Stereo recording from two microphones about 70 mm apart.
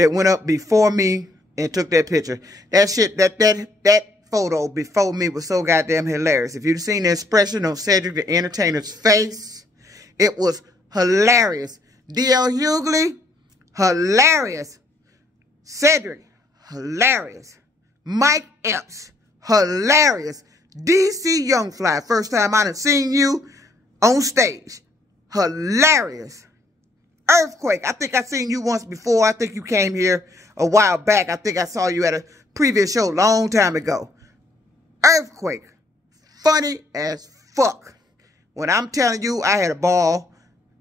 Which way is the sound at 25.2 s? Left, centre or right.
Right.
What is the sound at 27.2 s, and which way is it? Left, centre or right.
Speech, right.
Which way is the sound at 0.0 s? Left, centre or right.
Right.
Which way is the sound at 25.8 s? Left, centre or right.
Right.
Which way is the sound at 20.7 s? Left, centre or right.
Right.